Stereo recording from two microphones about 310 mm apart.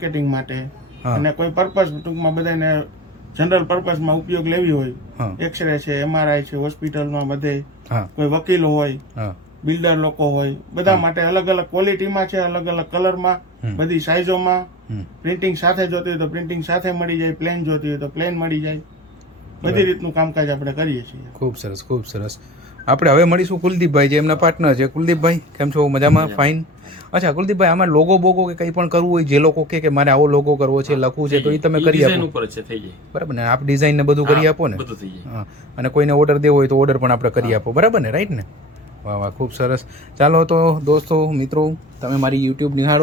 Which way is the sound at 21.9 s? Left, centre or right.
Centre.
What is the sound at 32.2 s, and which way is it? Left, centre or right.
Speech, centre.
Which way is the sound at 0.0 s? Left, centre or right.
Centre.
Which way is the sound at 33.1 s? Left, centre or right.
Centre.